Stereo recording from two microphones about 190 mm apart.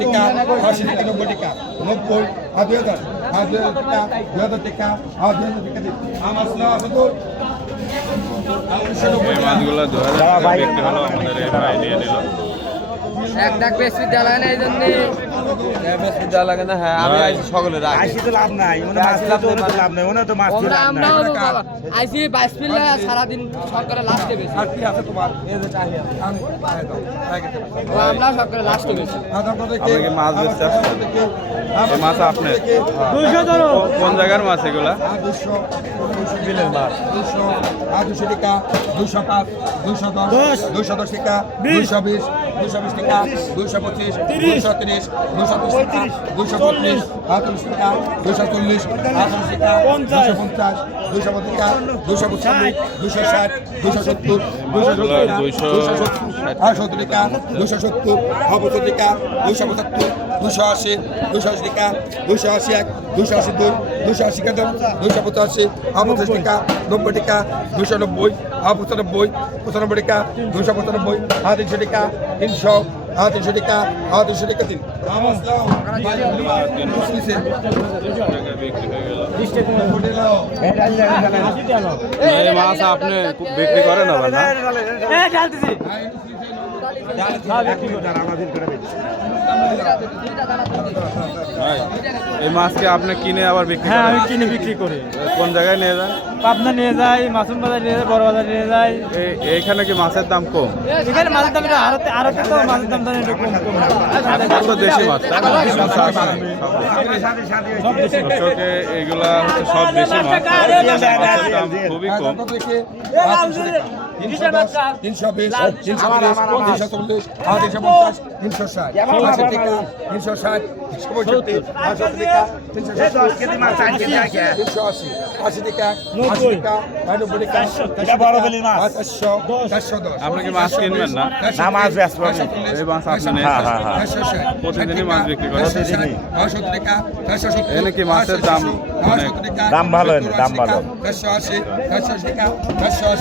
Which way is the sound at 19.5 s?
60° left (ahead or behind).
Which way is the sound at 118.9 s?
40° left (ahead or behind).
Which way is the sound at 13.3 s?
55° left (ahead or behind).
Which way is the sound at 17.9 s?
60° left (ahead or behind).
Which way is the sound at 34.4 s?
Centre (ahead or behind).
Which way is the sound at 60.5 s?
35° right (ahead or behind).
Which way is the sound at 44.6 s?
25° right (ahead or behind).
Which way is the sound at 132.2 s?
70° right (ahead or behind).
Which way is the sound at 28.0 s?
30° left (ahead or behind).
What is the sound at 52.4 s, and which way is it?
A man's voice, 50° right (ahead or behind).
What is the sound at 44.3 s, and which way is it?
A man's voice, 45° right (ahead or behind).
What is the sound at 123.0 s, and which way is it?
Speech, 65° left (ahead or behind).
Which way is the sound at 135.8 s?
65° right (ahead or behind).